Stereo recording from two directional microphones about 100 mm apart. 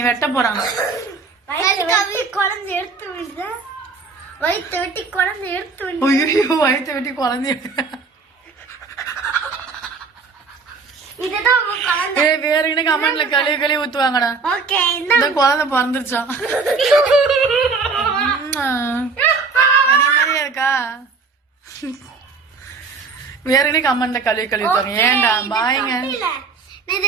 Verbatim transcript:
வெட்ட போறாங்க. குழந்தை எடுத்து விடுங்க. வயிற்று வெட்டி குழந்தை எடுத்து விடுங்க. ஐயோ வயிற்று வெட்டி குழந்தை. இதுதான் குழந்தை. ஏய் வேற என்ன கமெண்ட்ல கழுவி கழுவி ஊத்துவாங்கடா. ஓகே இந்த குழந்தை பிறந்துருச்சா? அதே மாதிரியே இருக்கா? வேற என்ன கமெண்ட்ல கழுவி கழுவி ஊத்துவாங்க. ஏன்டா பாய்ங்க.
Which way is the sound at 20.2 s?
30° left (ahead or behind).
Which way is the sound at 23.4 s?
40° left (ahead or behind).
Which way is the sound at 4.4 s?
20° left (ahead or behind).